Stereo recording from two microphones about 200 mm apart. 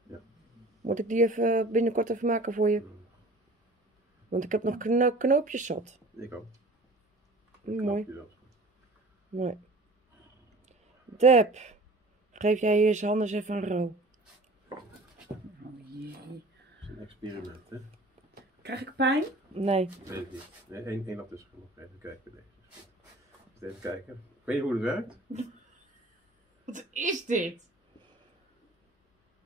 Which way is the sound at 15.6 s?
50° right (ahead or behind).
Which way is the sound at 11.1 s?
35° right (ahead or behind).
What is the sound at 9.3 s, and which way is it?
Speech, 35° right (ahead or behind).